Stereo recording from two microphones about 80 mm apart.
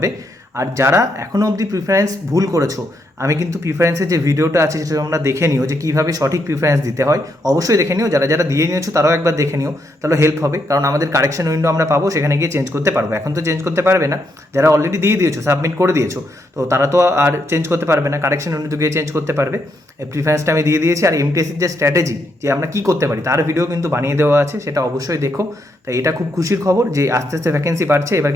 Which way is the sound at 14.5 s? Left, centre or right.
Right.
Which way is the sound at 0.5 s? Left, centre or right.
Right.